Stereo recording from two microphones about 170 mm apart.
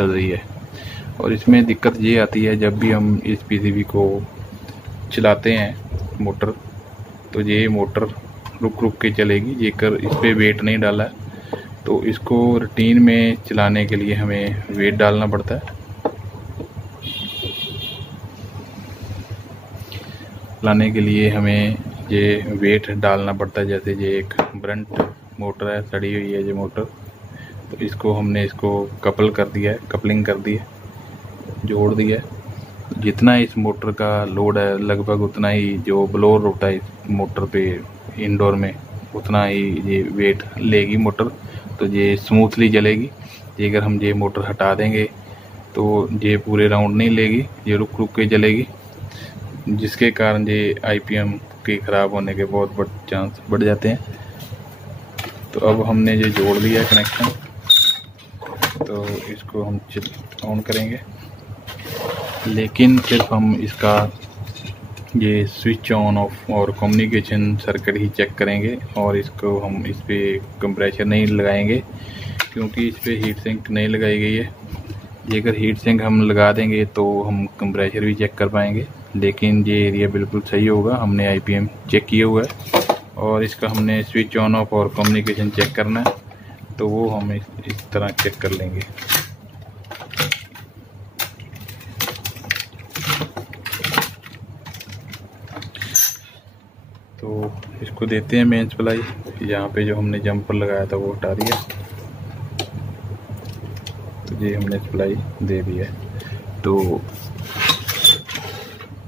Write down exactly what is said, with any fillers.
चल रही है। और इसमें दिक्कत ये आती है जब भी हम इस पीसीबी को चलाते हैं मोटर, तो ये मोटर रुक रुक के चलेगी, ये कर इस पर वेट नहीं डाला है, तो इसको रूटीन में चलाने के लिए हमें वेट डालना पड़ता है। चलाने के लिए हमें ये वेट डालना पड़ता है। जैसे ये एक ब्रंट मोटर है, सड़ी हुई है ये मोटर, तो इसको हमने इसको कपल कर दिया है, कपलिंग कर दी है, जोड़ दिया है। जितना इस मोटर का लोड है लगभग उतना ही जो ब्लोअर होता है इस मोटर पे इंडोर में, उतना ही ये वेट लेगी मोटर, तो ये स्मूथली चलेगी। ये अगर हम ये मोटर हटा देंगे तो ये पूरे राउंड नहीं लेगी, ये रुक रुक के चलेगी, जिसके कारण ये आईपीएम के ख़राब होने के बहुत बड़े चांस बढ़ जाते हैं। तो अब हमने ये जोड़ दिया कनेक्शन, तो इसको हम ऑन करेंगे, लेकिन सिर्फ हम इसका ये स्विच ऑन ऑफ और कम्युनिकेशन सर्किट ही चेक करेंगे, और इसको हम इस पर कंप्रेशर नहीं लगाएंगे क्योंकि इस पर हीट सिंक नहीं लगाई गई है। ये अगर हीट सिंक हम लगा देंगे तो हम कंप्रेशर भी चेक कर पाएंगे, लेकिन ये एरिया बिल्कुल सही होगा, हमने आईपीएम चेक किया हुआ है। और इसका हमने स्विच ऑन ऑफ और कम्युनिकेशन चेक करना है, तो वो हम इस, इस तरह चेक कर लेंगे। तो इसको देते हैं मेन सप्लाई। यहाँ पे जो हमने जंपर लगाया था वो हटा दिया, तो ये हमने सप्लाई दे दी है। तो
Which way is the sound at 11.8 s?
10° right (ahead or behind).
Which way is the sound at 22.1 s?
Centre (ahead or behind).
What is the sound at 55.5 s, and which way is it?
Speech, 5° left (ahead or behind).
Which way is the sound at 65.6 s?
5° right (ahead or behind).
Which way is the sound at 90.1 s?
10° left (ahead or behind).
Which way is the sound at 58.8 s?
10° left (ahead or behind).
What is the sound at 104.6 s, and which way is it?
Speech, 15° right (ahead or behind).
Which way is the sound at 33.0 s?
10° left (ahead or behind).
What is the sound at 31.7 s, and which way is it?
Speech, 30° right (ahead or behind).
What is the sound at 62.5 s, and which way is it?
Speech, centre (ahead or behind).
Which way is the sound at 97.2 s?
15° left (ahead or behind).